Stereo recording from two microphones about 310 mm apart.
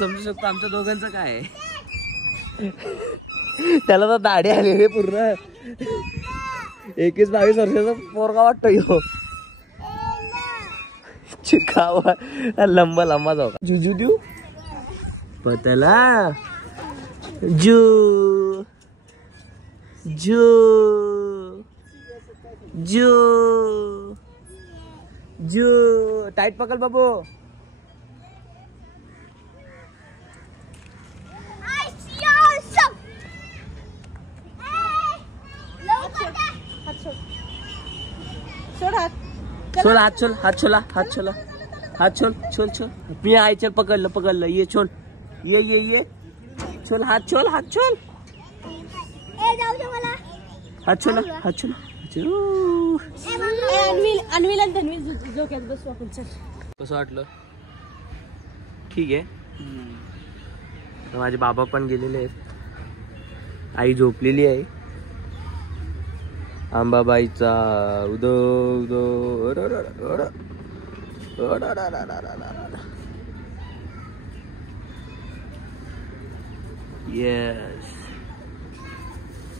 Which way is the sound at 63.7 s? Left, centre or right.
Centre.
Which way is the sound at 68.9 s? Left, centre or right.
Right.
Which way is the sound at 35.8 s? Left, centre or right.
Centre.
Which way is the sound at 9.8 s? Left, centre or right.
Centre.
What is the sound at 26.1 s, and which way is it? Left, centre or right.
Speech, centre.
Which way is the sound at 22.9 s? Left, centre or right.
Right.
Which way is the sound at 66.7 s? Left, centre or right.
Centre.